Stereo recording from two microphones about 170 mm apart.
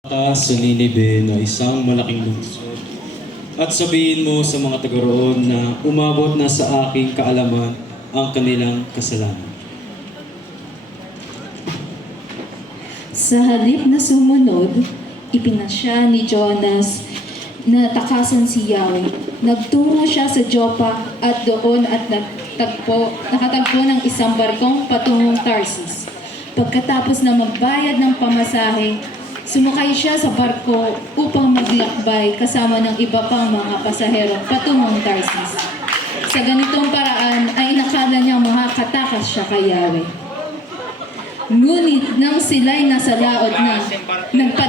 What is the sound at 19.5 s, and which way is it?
A woman's voice, 65° left (ahead or behind).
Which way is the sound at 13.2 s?
90° left.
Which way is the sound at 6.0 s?
90° left.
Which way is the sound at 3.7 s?
90° left.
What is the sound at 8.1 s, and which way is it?
A man's voice, 90° left.